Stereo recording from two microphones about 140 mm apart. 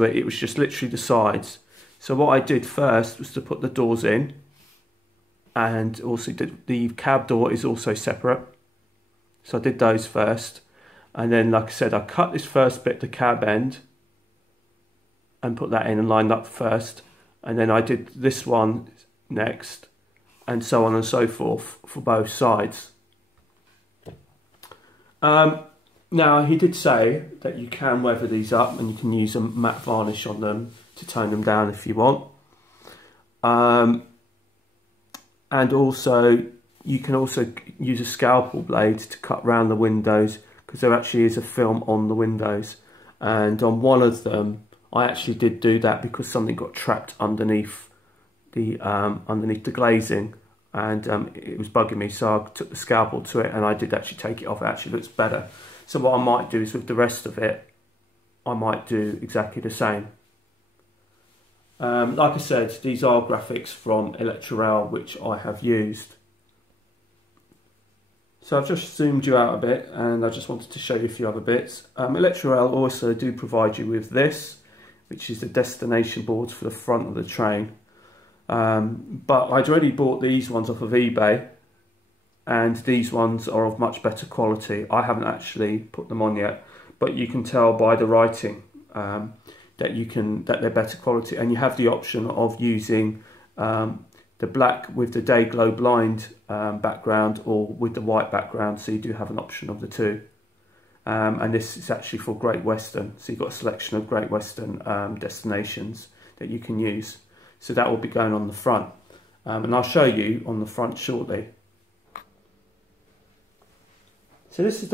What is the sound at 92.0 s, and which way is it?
Speech, 25° left (ahead or behind).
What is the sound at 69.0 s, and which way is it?
Speech, 30° left (ahead or behind).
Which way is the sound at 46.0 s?
15° left (ahead or behind).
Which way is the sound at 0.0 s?
Centre (ahead or behind).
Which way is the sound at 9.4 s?
Centre (ahead or behind).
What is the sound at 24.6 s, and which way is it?
Computer keyboard, 25° left (ahead or behind).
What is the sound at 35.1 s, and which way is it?
Speech, 25° left (ahead or behind).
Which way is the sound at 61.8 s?
35° left (ahead or behind).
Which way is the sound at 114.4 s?
15° left (ahead or behind).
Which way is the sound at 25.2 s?
35° left (ahead or behind).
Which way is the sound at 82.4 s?
20° left (ahead or behind).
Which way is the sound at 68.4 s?
25° left (ahead or behind).